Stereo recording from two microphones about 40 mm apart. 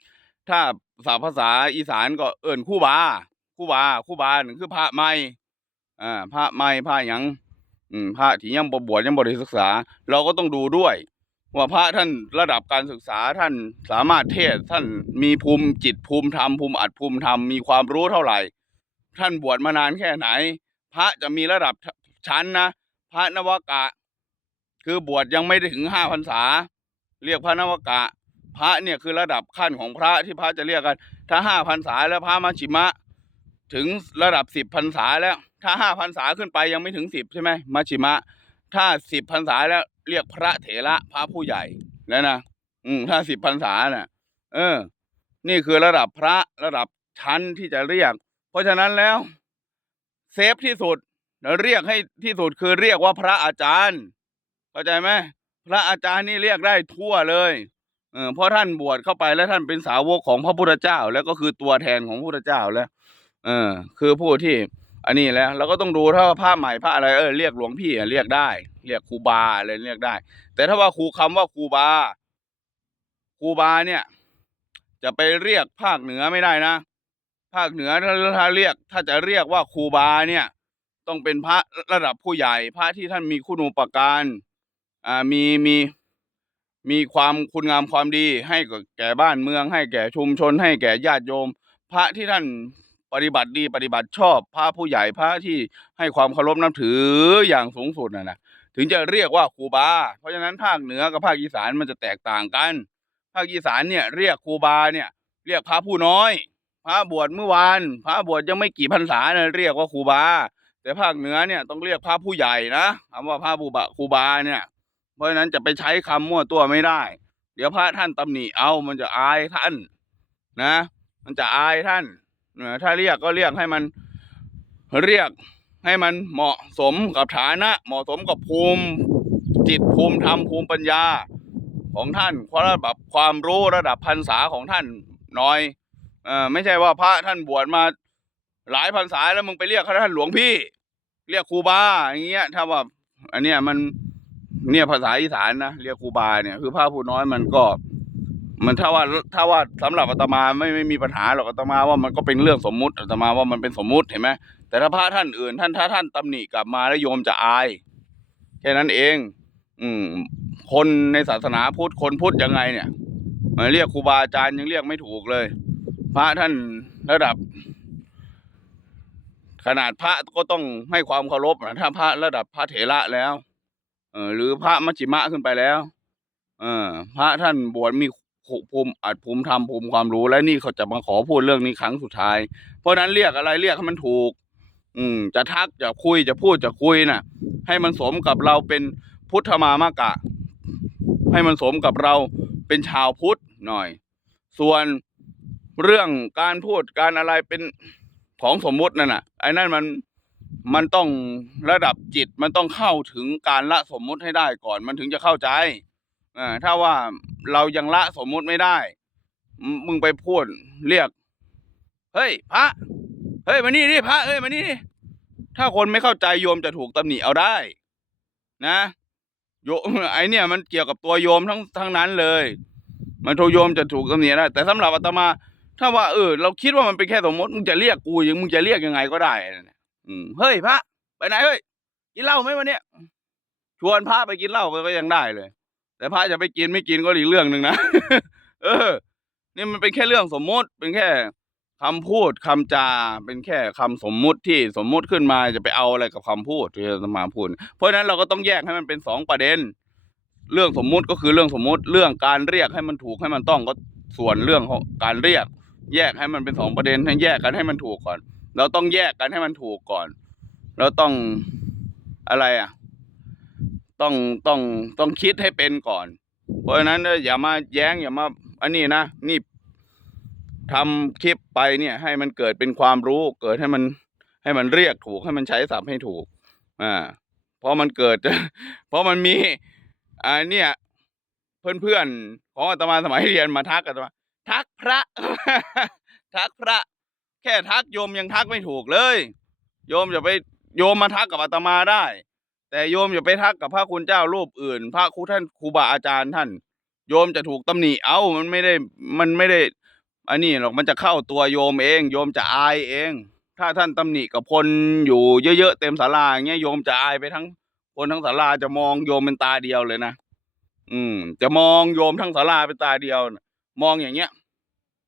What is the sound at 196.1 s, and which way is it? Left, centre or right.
Speech, right.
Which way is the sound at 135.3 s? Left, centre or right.
Centre.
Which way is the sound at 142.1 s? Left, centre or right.
Right.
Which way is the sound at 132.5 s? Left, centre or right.
Centre.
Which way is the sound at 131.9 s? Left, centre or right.
Right.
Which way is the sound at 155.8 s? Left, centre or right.
Centre.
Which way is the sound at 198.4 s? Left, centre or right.
Right.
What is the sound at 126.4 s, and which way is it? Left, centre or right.
Speech, centre.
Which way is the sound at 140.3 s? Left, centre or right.
Centre.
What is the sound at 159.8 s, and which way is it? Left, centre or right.
A man's voice, right.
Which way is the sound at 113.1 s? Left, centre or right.
Right.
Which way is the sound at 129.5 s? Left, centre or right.
Right.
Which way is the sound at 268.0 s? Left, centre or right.
Right.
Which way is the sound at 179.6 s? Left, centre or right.
Right.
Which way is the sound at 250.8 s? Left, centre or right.
Right.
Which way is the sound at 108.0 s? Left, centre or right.
Right.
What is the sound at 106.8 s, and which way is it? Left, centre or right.
Speech, right.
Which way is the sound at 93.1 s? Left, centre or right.
Right.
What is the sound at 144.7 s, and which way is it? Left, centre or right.
Speech, right.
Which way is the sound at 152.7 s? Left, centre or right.
Right.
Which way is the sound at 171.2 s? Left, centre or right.
Right.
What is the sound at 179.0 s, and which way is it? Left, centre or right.
Speech, right.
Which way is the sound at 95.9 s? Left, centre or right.
Centre.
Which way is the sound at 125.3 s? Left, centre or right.
Right.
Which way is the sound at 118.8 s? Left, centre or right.
Right.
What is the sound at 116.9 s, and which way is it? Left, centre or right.
Speech, right.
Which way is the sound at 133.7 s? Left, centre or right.
Centre.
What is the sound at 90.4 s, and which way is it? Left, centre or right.
Speech, right.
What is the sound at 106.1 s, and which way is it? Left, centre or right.
Speech, centre.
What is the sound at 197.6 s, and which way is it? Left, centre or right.
A man's voice, right.